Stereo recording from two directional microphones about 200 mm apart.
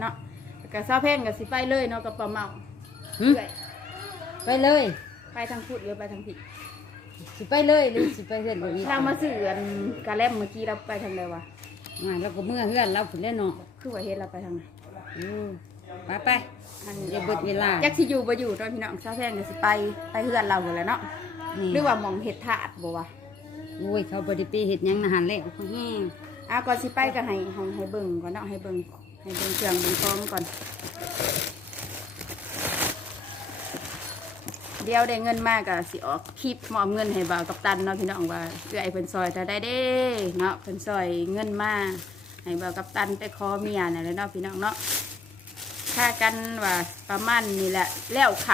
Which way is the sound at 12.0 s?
30° left (ahead or behind).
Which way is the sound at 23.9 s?
25° left (ahead or behind).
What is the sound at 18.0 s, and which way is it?
A woman's voice, 5° right (ahead or behind).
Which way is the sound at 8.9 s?
10° right (ahead or behind).